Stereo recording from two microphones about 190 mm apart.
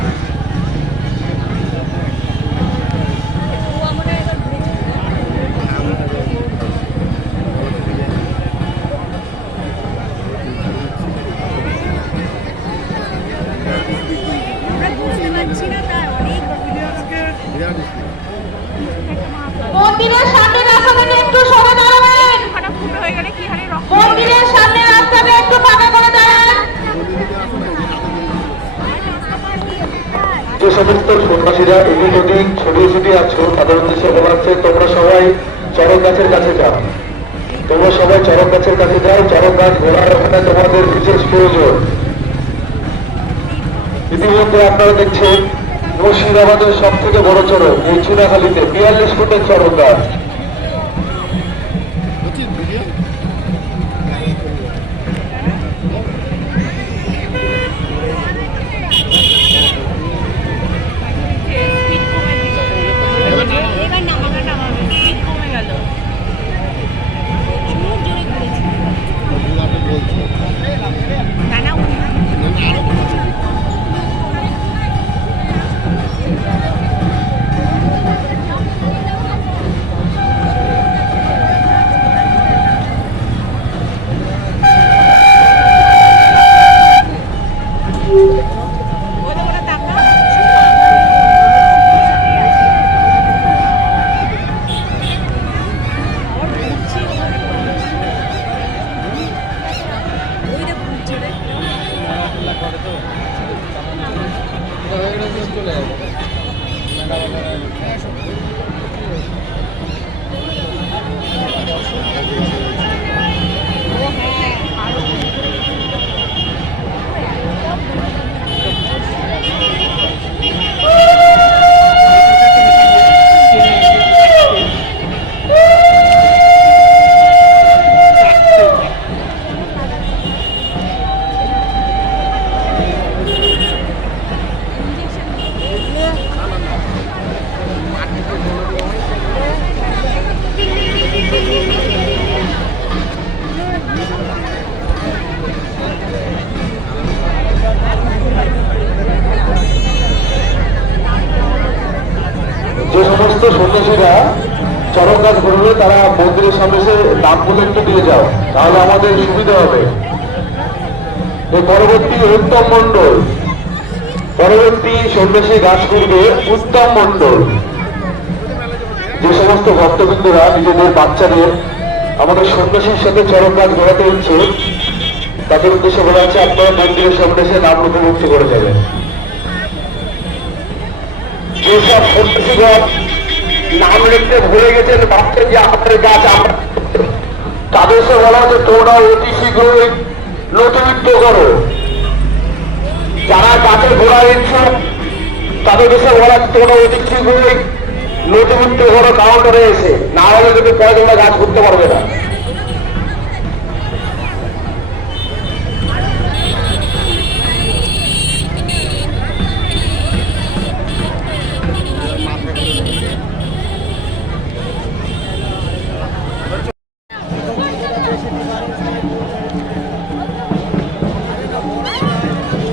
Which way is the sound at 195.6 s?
40° left (ahead or behind).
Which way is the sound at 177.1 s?
40° left (ahead or behind).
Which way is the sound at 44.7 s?
35° left (ahead or behind).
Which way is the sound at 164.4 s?
40° left (ahead or behind).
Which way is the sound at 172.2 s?
35° left (ahead or behind).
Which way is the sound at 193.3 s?
35° left (ahead or behind).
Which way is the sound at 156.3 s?
35° left (ahead or behind).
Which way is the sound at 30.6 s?
40° left (ahead or behind).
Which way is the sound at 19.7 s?
25° left (ahead or behind).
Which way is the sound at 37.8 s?
40° left (ahead or behind).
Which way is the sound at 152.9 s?
35° left (ahead or behind).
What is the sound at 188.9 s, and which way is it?
Speech, 30° left (ahead or behind).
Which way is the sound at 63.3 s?
35° left (ahead or behind).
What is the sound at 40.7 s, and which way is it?
Speech, 40° left (ahead or behind).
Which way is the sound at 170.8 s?
25° left (ahead or behind).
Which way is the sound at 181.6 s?
40° left (ahead or behind).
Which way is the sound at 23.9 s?
35° left (ahead or behind).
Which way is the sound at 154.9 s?
35° left (ahead or behind).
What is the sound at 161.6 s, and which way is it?
A man's voice, 35° left (ahead or behind).